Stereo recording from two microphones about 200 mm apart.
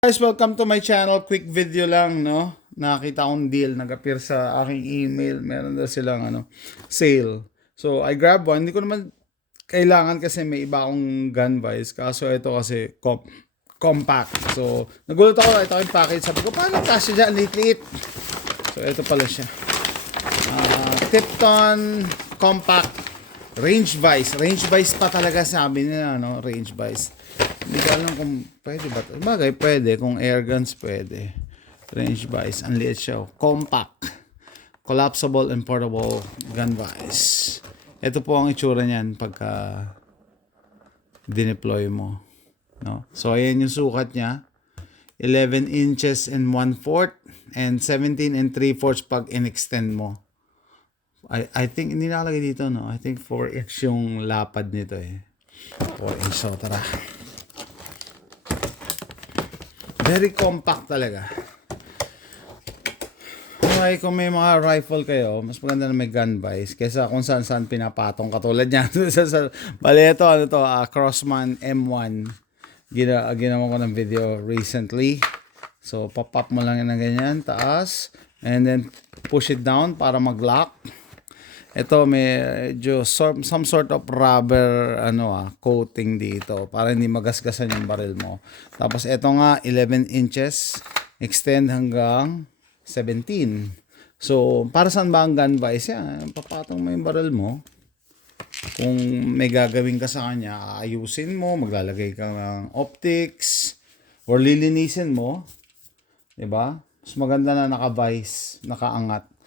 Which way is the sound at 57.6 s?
25° left (ahead or behind).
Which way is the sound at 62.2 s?
55° left (ahead or behind).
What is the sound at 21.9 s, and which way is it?
Speech, 45° left (ahead or behind).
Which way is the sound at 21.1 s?
45° left (ahead or behind).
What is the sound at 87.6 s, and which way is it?
Speech, 55° left (ahead or behind).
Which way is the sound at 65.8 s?
55° left (ahead or behind).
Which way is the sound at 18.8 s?
45° left (ahead or behind).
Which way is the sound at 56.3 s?
45° left (ahead or behind).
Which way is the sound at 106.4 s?
40° left (ahead or behind).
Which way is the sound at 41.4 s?
40° left (ahead or behind).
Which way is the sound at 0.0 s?
35° left (ahead or behind).